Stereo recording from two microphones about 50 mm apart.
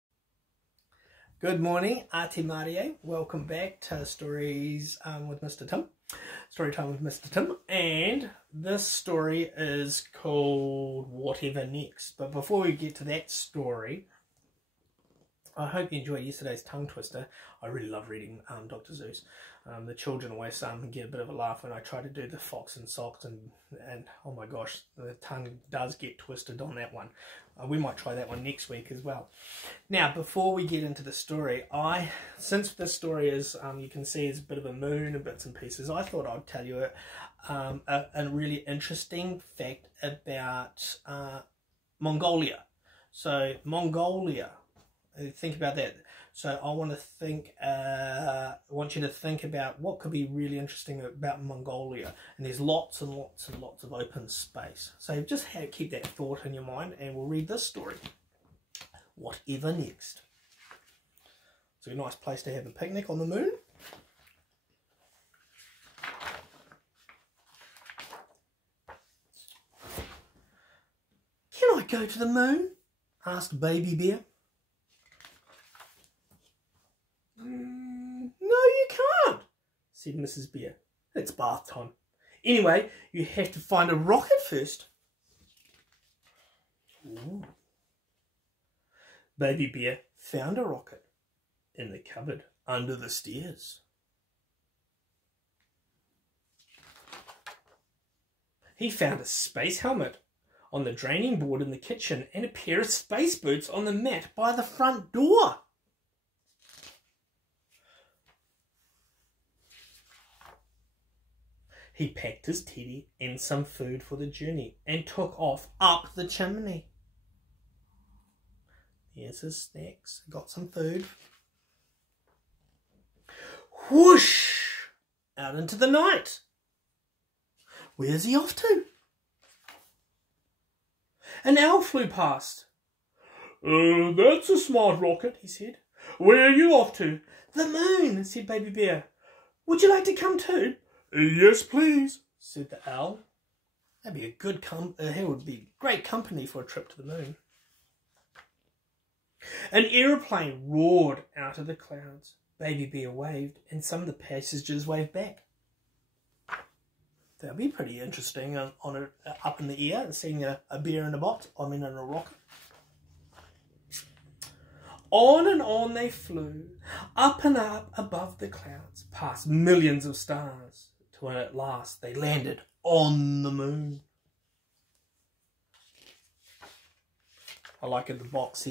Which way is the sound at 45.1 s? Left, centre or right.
Right.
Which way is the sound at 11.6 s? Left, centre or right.
Right.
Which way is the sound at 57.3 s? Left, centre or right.
Right.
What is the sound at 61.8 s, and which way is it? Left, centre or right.
Speech, right.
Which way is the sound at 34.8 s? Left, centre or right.
Right.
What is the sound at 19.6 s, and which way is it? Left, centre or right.
Speech, right.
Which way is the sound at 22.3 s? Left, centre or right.
Right.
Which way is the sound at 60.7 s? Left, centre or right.
Centre.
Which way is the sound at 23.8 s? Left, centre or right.
Right.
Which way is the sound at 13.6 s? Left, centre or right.
Right.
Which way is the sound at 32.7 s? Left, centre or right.
Right.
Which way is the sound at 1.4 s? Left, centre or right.
Right.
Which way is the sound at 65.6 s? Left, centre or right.
Left.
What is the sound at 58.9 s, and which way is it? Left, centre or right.
Speech, right.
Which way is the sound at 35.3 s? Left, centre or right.
Right.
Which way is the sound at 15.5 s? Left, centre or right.
Right.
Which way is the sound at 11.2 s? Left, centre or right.
Right.